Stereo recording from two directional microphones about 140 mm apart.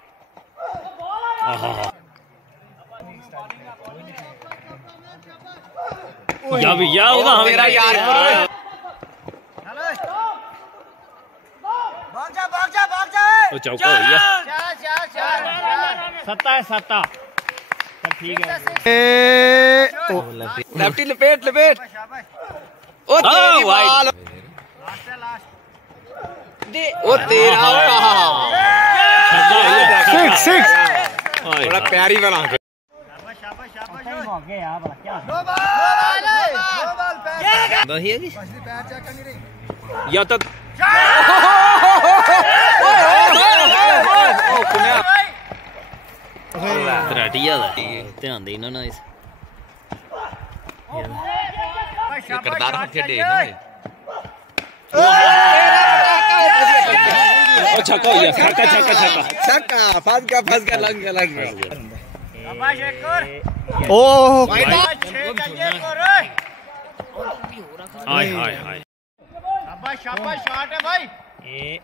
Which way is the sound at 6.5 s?
35° right (ahead or behind).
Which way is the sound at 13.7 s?
15° left (ahead or behind).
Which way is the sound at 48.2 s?
40° right (ahead or behind).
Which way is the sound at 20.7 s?
55° right (ahead or behind).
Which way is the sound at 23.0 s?
55° right (ahead or behind).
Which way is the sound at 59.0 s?
55° right (ahead or behind).